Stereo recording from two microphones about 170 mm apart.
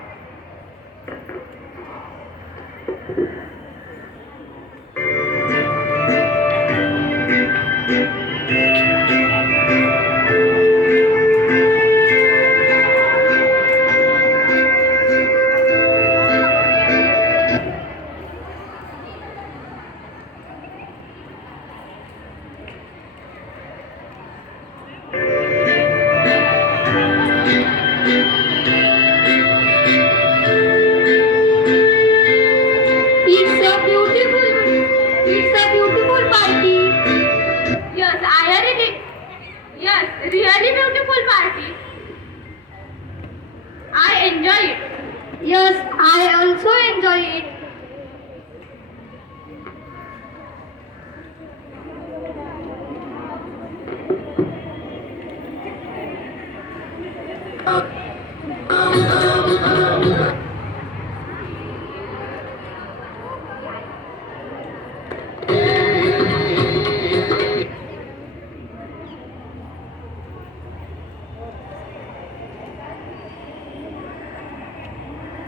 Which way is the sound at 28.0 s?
25° left (ahead or behind).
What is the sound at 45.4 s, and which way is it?
A woman's voice, 20° left (ahead or behind).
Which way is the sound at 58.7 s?
20° left (ahead or behind).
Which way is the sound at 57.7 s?
25° left (ahead or behind).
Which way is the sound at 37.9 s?
20° left (ahead or behind).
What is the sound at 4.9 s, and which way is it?
Music, 15° left (ahead or behind).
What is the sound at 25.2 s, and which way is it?
Music, 20° left (ahead or behind).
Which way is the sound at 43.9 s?
20° left (ahead or behind).